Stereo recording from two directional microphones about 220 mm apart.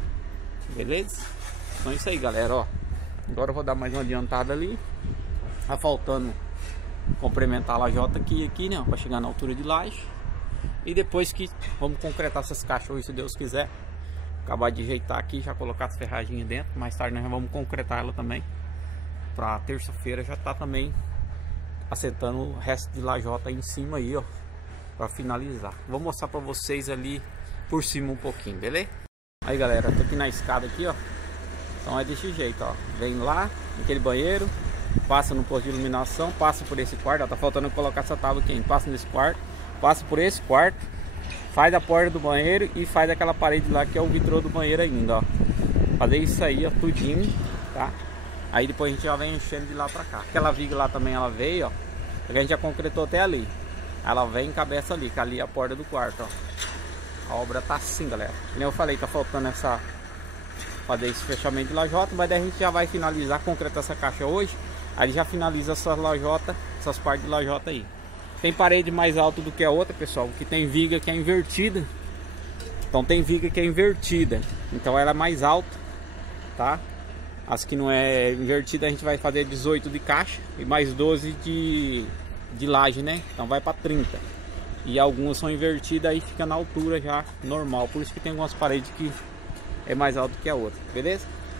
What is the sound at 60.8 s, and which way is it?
A man's voice, 15° right (ahead or behind).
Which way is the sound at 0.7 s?
30° right (ahead or behind).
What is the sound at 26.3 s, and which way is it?
A man's voice, centre (ahead or behind).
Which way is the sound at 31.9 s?
20° right (ahead or behind).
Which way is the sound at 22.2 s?
25° right (ahead or behind).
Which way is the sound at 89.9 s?
10° right (ahead or behind).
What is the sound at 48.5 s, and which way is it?
A man's voice, 20° right (ahead or behind).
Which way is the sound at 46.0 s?
15° right (ahead or behind).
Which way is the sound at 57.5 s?
10° right (ahead or behind).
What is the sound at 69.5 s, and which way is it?
Speech, 15° right (ahead or behind).